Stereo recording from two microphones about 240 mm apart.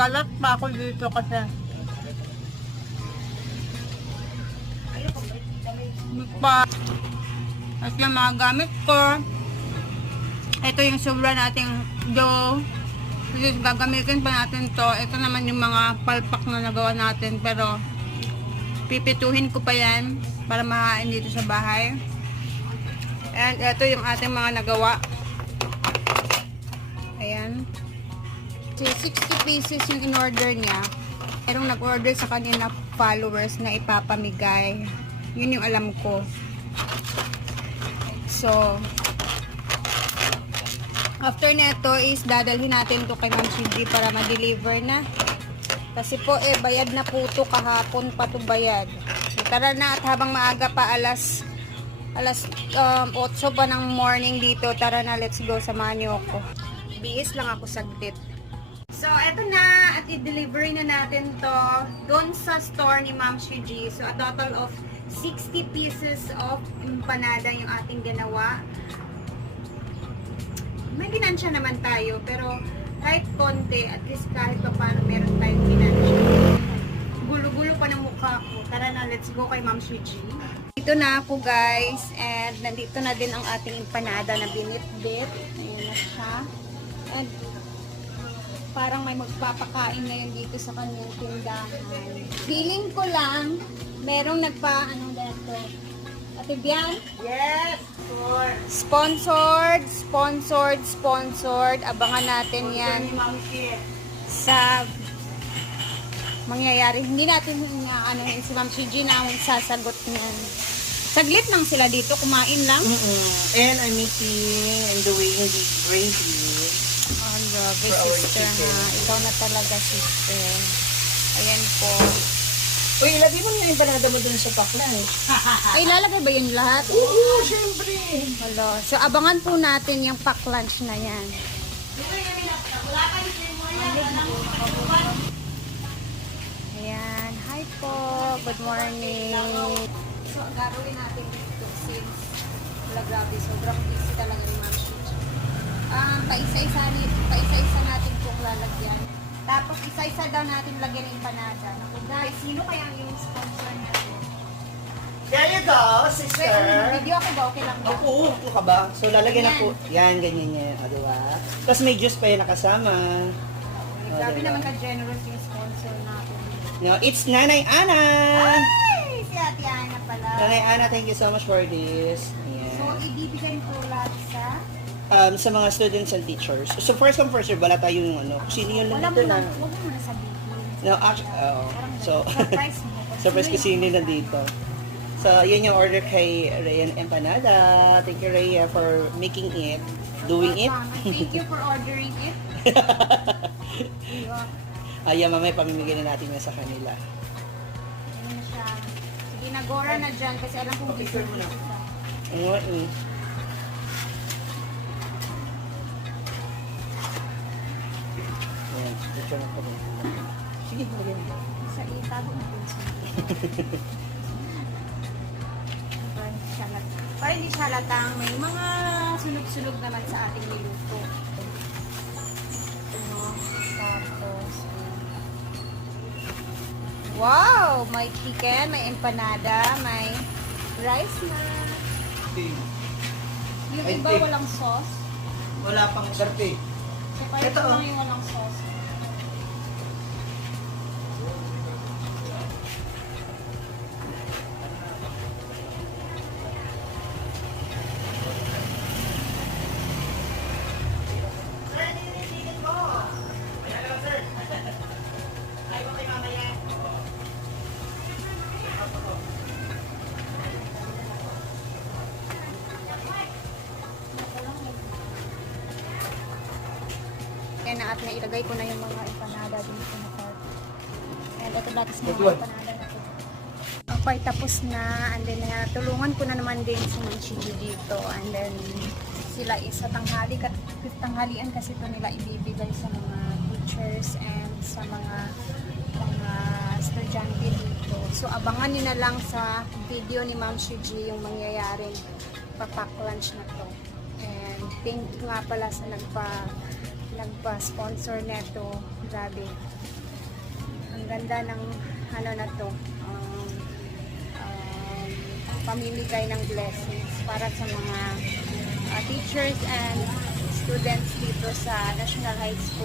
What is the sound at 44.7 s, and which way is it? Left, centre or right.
Speech, left.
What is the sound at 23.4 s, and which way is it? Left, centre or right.
Speech, centre.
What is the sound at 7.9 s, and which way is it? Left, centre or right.
Speech, centre.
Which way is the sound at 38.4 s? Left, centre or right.
Left.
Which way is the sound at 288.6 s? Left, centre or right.
Centre.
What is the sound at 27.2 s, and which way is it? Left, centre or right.
Music, centre.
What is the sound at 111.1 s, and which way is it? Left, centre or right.
A woman's voice, left.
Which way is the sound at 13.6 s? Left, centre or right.
Centre.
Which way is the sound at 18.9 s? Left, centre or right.
Centre.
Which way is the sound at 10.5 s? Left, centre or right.
Centre.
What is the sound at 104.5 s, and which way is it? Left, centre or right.
A woman's voice, centre.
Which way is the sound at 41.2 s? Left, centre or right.
Centre.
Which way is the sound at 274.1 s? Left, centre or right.
Centre.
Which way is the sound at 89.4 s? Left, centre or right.
Centre.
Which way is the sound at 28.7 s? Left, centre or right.
Centre.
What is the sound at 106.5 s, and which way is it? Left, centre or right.
A woman's voice, centre.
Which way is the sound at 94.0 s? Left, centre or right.
Centre.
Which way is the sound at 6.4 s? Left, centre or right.
Centre.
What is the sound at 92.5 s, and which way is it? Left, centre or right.
A woman's voice, centre.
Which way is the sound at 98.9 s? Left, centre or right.
Centre.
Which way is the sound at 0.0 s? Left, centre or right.
Centre.